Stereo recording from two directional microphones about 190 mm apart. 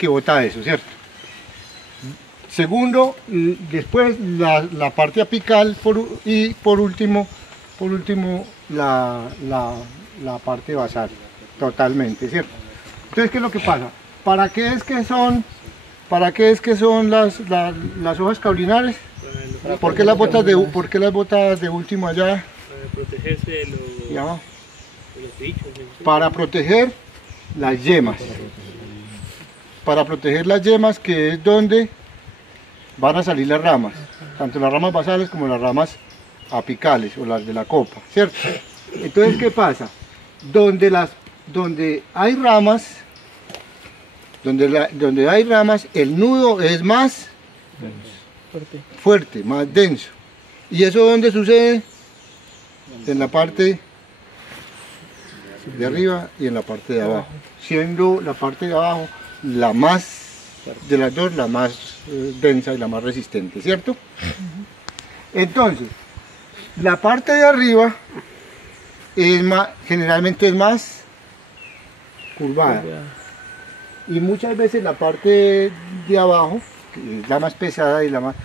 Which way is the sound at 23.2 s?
70° right (ahead or behind).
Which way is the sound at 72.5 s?
50° left (ahead or behind).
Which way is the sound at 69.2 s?
20° left (ahead or behind).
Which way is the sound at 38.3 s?
50° left (ahead or behind).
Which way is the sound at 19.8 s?
Centre (ahead or behind).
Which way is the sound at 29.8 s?
Centre (ahead or behind).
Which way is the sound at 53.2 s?
5° left (ahead or behind).